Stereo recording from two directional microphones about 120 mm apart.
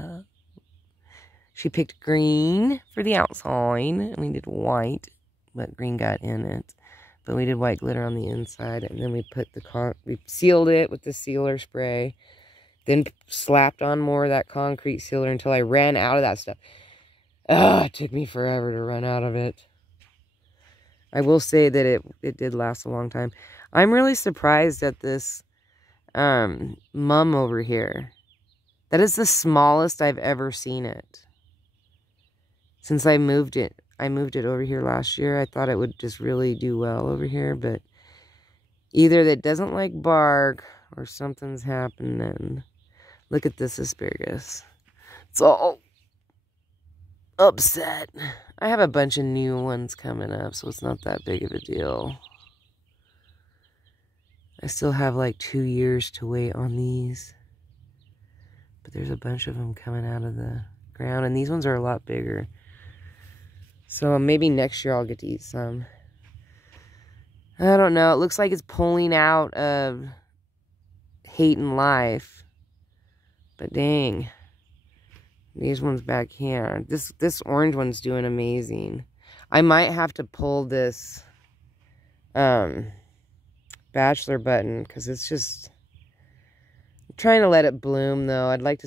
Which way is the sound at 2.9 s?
15° left (ahead or behind).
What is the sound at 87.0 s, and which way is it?
Speech, 25° left (ahead or behind).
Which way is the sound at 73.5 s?
20° left (ahead or behind).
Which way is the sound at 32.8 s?
30° left (ahead or behind).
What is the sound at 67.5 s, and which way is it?
Speech, 30° left (ahead or behind).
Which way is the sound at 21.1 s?
30° left (ahead or behind).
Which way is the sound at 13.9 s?
40° left (ahead or behind).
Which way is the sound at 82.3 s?
20° left (ahead or behind).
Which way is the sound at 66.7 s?
25° left (ahead or behind).